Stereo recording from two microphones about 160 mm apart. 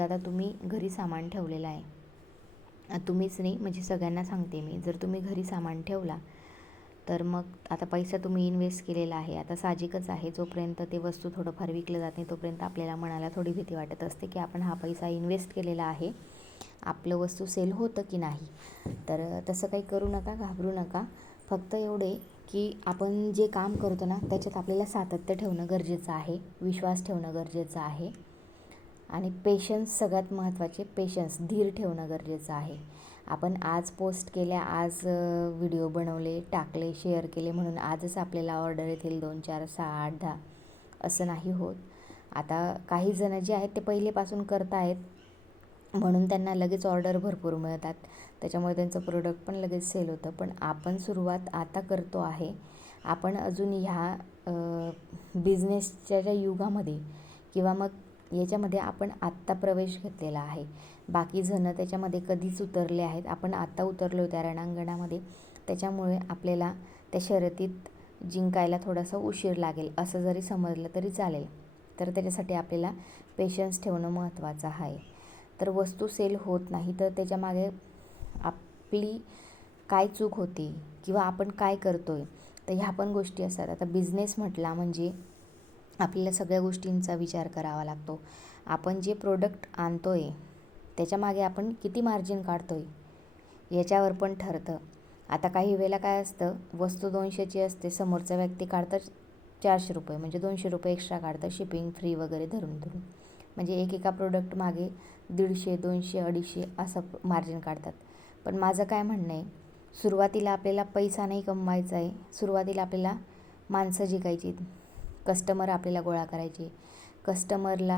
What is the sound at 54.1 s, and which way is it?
A woman's voice, 30° right (ahead or behind).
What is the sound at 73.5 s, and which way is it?
A woman's voice, 10° right (ahead or behind).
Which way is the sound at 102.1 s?
30° right (ahead or behind).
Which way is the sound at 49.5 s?
10° right (ahead or behind).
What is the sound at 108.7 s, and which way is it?
A woman's voice, 25° right (ahead or behind).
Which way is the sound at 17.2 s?
30° right (ahead or behind).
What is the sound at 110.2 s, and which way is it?
A woman's voice, 25° right (ahead or behind).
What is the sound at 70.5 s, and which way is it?
A woman's voice, 25° right (ahead or behind).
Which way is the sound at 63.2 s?
25° right (ahead or behind).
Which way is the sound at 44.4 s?
30° right (ahead or behind).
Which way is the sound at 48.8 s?
25° right (ahead or behind).